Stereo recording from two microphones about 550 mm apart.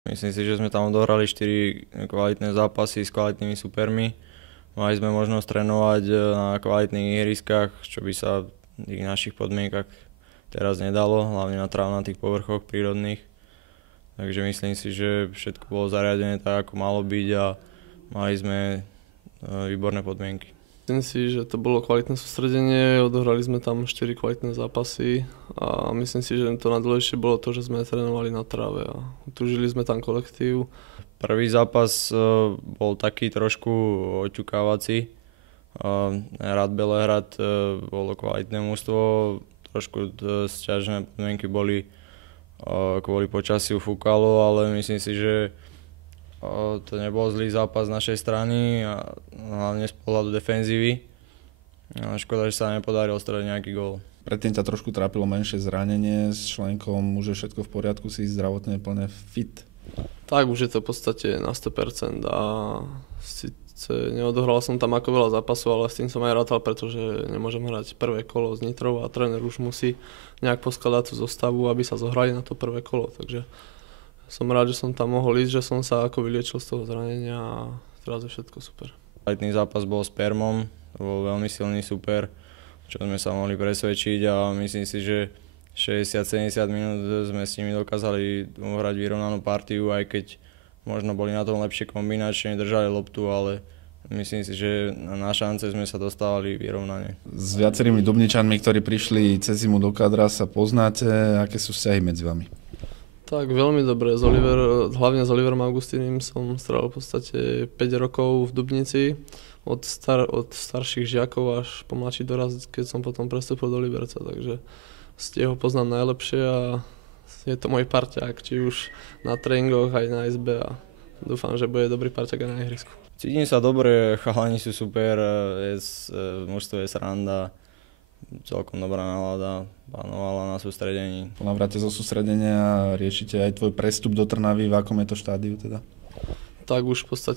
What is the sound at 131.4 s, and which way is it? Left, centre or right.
Speech, centre.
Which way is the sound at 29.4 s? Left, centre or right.
Right.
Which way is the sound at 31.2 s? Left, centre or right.
Right.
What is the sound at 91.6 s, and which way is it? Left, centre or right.
Speech, right.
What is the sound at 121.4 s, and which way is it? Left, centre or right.
Speech, right.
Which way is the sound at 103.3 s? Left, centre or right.
Right.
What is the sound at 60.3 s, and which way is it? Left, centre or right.
Speech, right.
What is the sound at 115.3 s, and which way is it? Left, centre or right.
Speech, right.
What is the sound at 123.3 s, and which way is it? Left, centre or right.
Speech, right.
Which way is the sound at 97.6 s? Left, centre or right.
Right.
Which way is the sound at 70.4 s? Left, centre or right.
Right.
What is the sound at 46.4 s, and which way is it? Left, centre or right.
Speech, right.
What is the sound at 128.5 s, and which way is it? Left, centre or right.
Speech, right.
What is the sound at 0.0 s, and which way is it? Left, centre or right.
Speech, right.